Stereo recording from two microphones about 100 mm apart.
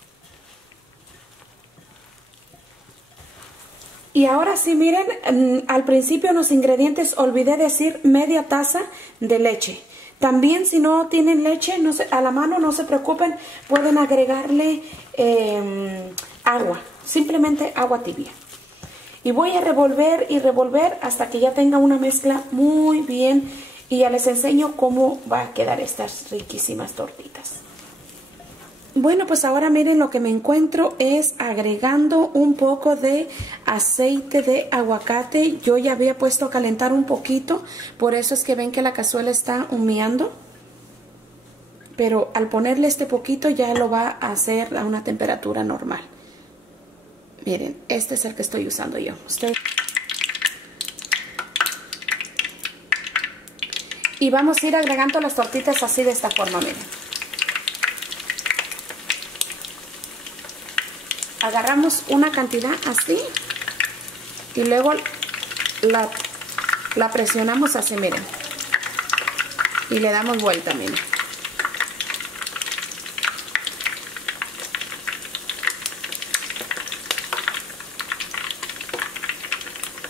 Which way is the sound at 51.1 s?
10° left (ahead or behind).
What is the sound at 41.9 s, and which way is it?
Speech, 40° right (ahead or behind).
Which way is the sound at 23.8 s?
25° right (ahead or behind).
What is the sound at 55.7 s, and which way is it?
Speech, centre (ahead or behind).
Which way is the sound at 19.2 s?
20° right (ahead or behind).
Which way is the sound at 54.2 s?
30° right (ahead or behind).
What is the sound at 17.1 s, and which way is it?
A woman's voice, 25° right (ahead or behind).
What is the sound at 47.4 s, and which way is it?
Speech, 40° right (ahead or behind).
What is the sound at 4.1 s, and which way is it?
A woman's voice, 25° right (ahead or behind).